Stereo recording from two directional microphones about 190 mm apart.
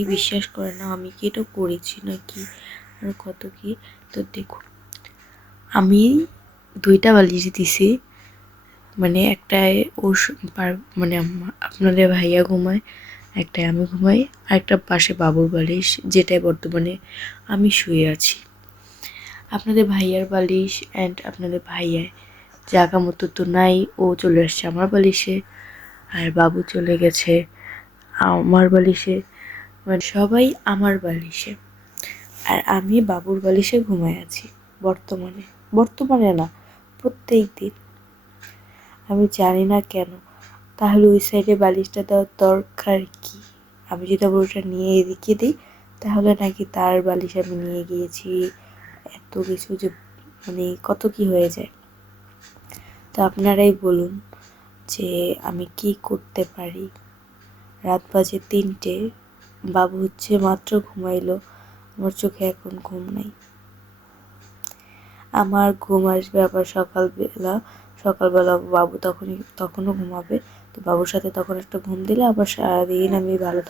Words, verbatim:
বিশ্বাস করে না আমি কি এটা করেছি নাকি আর কত কি। তো দেখো আমি দুইটা বালিশ দিছি, মানে একটায় ওর মানে আপনাদের ভাইয়া ঘুমায়, একটায় আমি ঘুমাই, আর একটা পাশে বাবুর বালিশ যেটায় বর্তমানে আমি শুয়ে আছি। আপনাদের ভাইয়ার বালিশ অ্যান্ড আপনাদের ভাইয়া জায়গা মতো তো নাই, ও চলে আসছে আমার বালিশে আর বাবু চলে গেছে আমার বালিশে, মানে সবাই আমার বালিশে আর আমি বাবুর বালিশে ঘুমায় আছি বর্তমানে। বর্তমানে না, প্রত্যেক দিন। আমি জানি না কেন। তাহলে ওই সাইডে বালিশটা দেওয়ার দরকার কি? আমি যদি আবার ওটা নিয়ে এদিকে দিই তাহলে নাকি তার বালিশ আমি নিয়ে গিয়েছি, এত কিছু যে মানে কত কি হয়ে যায়। তো আপনারাই বলুন যে আমি কি করতে পারি। রাত বাজে তিনটে, বাবু হচ্ছে মাত্র ঘুমাইলো, আমার চোখে এখন ঘুম নাই। আমার ঘুম আসবে আবার সকালবেলা, সকালবেলা বাবু তখনই তখনও ঘুমাবে, তো বাবুর সাথে তখন একটা ঘুম দিলে আবার সারাদিন আমি ভালো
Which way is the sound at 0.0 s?
5° left (ahead or behind).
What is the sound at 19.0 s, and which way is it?
Speech, centre (ahead or behind).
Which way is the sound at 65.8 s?
25° right (ahead or behind).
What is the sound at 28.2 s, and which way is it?
Speech, 15° left (ahead or behind).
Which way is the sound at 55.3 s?
5° right (ahead or behind).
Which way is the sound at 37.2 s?
Centre (ahead or behind).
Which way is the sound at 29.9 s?
5° right (ahead or behind).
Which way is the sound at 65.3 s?
Centre (ahead or behind).